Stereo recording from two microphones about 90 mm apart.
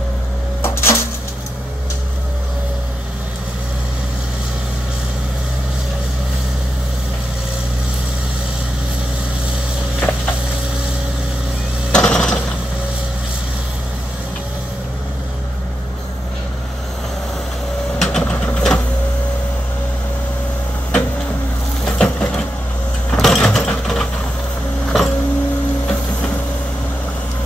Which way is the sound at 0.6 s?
25° left (ahead or behind).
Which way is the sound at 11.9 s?
10° left (ahead or behind).